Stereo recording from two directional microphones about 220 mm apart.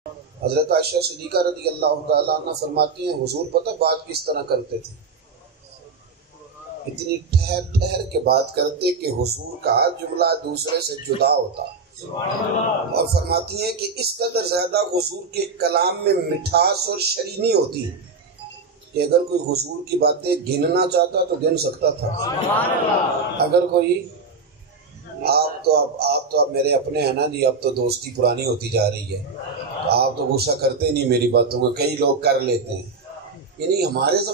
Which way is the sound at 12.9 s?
45° right (ahead or behind).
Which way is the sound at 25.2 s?
45° right (ahead or behind).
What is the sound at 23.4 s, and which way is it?
A man's voice, 45° right (ahead or behind).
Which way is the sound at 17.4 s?
45° right (ahead or behind).